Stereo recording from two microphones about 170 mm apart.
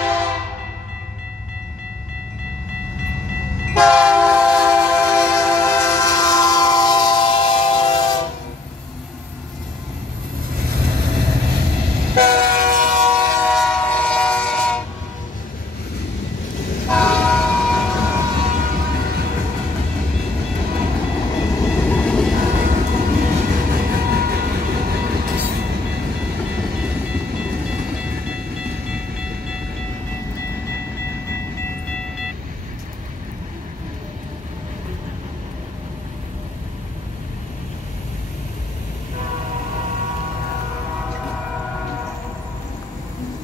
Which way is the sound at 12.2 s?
60° right (ahead or behind).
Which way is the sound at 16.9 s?
5° left (ahead or behind).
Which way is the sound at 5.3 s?
15° left (ahead or behind).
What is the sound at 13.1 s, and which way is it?
Train, 25° right (ahead or behind).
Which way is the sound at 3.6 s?
5° right (ahead or behind).